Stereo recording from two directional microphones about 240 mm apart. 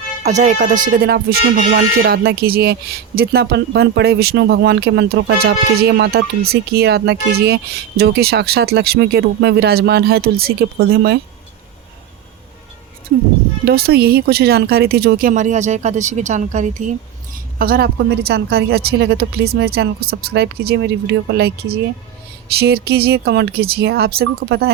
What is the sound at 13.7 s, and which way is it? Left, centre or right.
Speech, right.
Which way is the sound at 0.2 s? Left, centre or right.
Right.